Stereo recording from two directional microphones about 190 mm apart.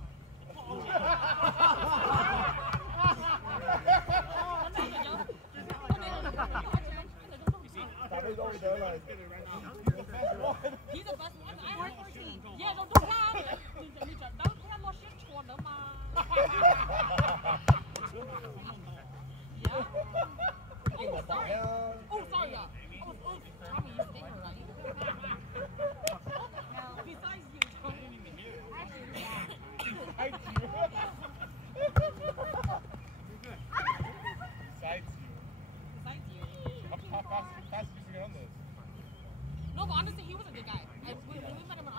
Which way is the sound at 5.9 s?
30° right (ahead or behind).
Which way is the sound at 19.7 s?
40° right (ahead or behind).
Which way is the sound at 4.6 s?
35° right (ahead or behind).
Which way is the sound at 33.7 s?
10° left (ahead or behind).